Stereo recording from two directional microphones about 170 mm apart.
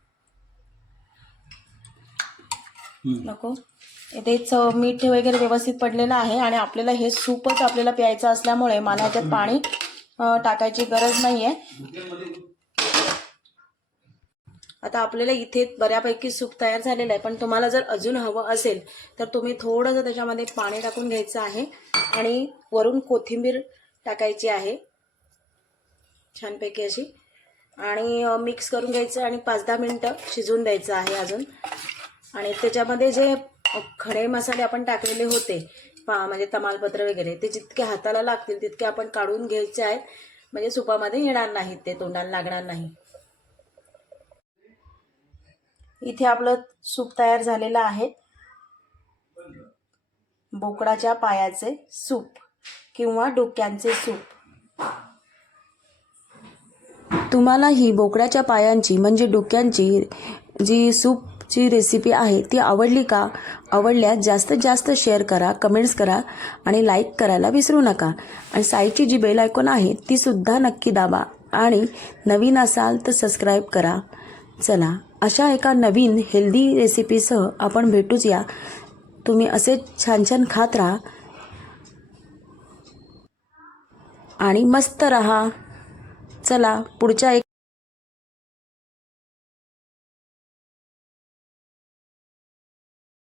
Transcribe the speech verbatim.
नको, तेच मीठ वगैरे व्यवस्थित पडलेलं आहे आणि आपल्याला हे सूपच आपल्याला प्यायचं असल्यामुळे मला याच्यात पाणी टाकायची गरज नाहीये. आता आपल्याला इथे बऱ्यापैकी सूप तयार झालेलं आहे, पण तुम्हाला जर अजून हवं असेल तर तुम्ही थोडंसं त्याच्यामध्ये पाणी टाकून घ्यायचं आहे आणि वरून कोथिंबीर टाकायची आहे छानपैकी अशी आणि मिक्स करून घ्यायचं आणि पाच दहा मिनटं शिजवून द्यायचं आहे अजून. आणि त्याच्यामध्ये जे खडे मसाले आपण टाकलेले होते म्हणजे तमालपत्र वगैरे ते जितके हाताला लागतील तितके आपण काढून घ्यायचे आहेत, म्हणजे सुपामध्ये येणार नाहीत, ते तोंडाला लागणार नाही. इथे आपलं सूप तयार झालेलं आहे, बोकडाच्या पायाचे सूप किंवा डोक्यांचे सूप. तुम्हाला ही बोकडाच्या पायांची म्हणजे डोक्यांची जी सूपची रेसिपी आहे ती आवडली का? आवडल्यास जास्तीत जास्त शेअर करा, कमेंट्स करा आणि लाईक करायला विसरू नका. आणि साईडची जी बेल आयकॉन आहे ती सुद्धा नक्की दाबा आणि नवीन असाल तर सबस्क्राईब करा. चला, अशा एका नवीन हेल्दी रेसिपीसह आपण भेटूच या. तुम्ही असे छान छान खात राहा आणि मस्त रहा. चला, पुढच्या एक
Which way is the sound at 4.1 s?
10° left (ahead or behind).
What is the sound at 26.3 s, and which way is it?
A woman's voice, 15° left (ahead or behind).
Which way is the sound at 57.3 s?
20° left (ahead or behind).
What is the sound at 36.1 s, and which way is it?
A woman's voice, 15° left (ahead or behind).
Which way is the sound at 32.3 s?
15° left (ahead or behind).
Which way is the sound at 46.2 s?
15° left (ahead or behind).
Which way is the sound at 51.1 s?
5° left (ahead or behind).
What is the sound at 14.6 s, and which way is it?
Clicking, 15° left (ahead or behind).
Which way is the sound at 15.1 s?
15° left (ahead or behind).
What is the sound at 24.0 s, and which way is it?
A woman's voice, 15° left (ahead or behind).